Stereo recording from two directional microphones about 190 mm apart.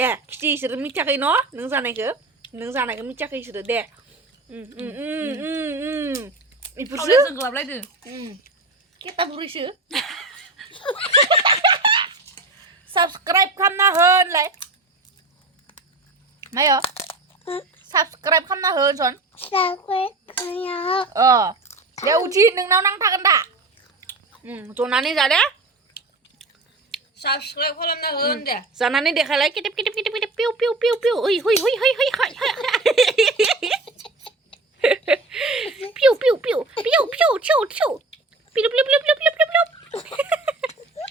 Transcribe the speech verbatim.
ए खिथि इसोर मिथियाखै न नों जानायखौ नों जानायखौ मिथियाखै इसोर दे उम उम उम उम उम इफोरसो जों ग्लाबलायदो उम केटा बुरैसो साबस्क्राइब खालामना हो होनलाय मायो साबस्क्राइब खालामना हो सन साबस्क्राइब खालामना हो अ दे उथि नोंनाव नांथागोन दा उम जनानै जा दे साबस्क्राइब खालामना हो होनदे जानानै देखायलाय किटिप किटिप किटिप किटिप पिउ पिउ पिउ पिउ ओइ हय हय हय हय हय पिउ पिउ पिउ पिउ पिउ पिउ पिउ पिउ पिउ पिउ पिउ पिउ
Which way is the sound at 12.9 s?
25° right (ahead or behind).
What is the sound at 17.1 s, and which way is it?
Crunch, 30° left (ahead or behind).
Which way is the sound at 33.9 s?
25° left (ahead or behind).